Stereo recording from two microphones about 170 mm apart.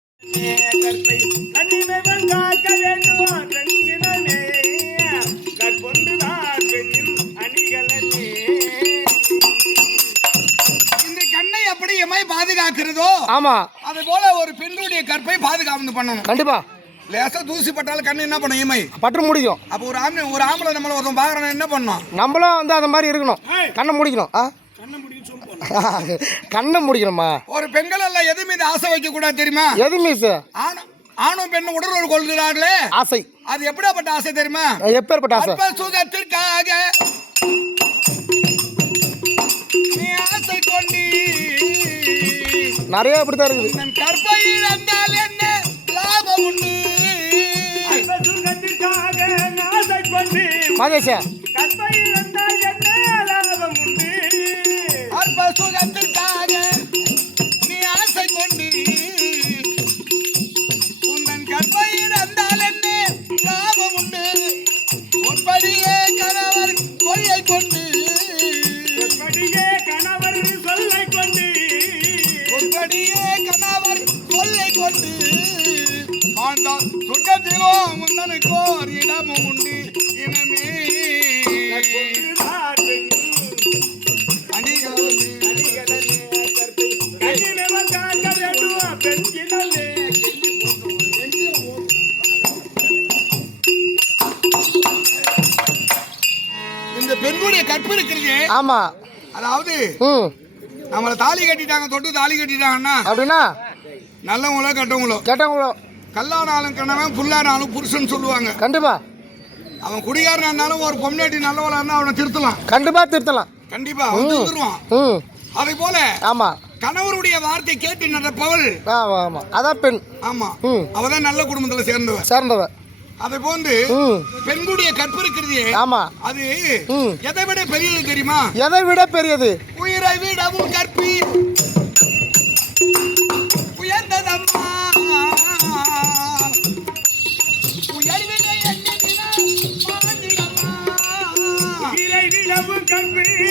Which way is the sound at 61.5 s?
Centre (ahead or behind).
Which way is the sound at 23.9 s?
15° left (ahead or behind).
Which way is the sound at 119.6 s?
5° left (ahead or behind).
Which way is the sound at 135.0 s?
Centre (ahead or behind).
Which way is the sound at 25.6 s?
15° left (ahead or behind).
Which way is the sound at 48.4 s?
20° left (ahead or behind).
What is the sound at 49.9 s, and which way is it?
Music, 15° left (ahead or behind).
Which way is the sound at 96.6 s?
20° left (ahead or behind).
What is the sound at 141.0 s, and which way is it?
Music, 5° right (ahead or behind).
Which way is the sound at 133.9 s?
Centre (ahead or behind).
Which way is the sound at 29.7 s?
10° left (ahead or behind).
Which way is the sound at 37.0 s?
20° left (ahead or behind).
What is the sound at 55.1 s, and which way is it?
Music, 10° right (ahead or behind).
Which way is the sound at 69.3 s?
20° left (ahead or behind).